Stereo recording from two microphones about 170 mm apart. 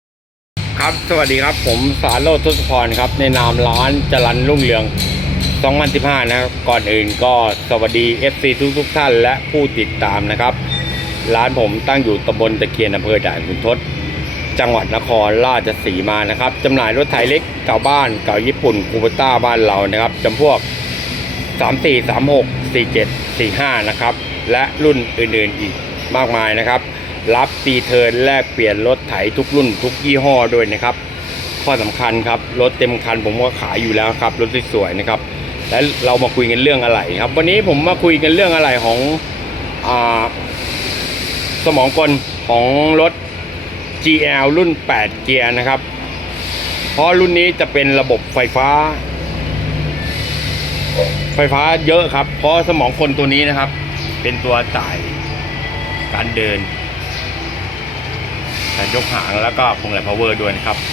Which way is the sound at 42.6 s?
5° right (ahead or behind).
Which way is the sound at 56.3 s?
10° left (ahead or behind).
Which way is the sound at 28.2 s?
5° right (ahead or behind).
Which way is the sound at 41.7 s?
35° left (ahead or behind).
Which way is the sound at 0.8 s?
Centre (ahead or behind).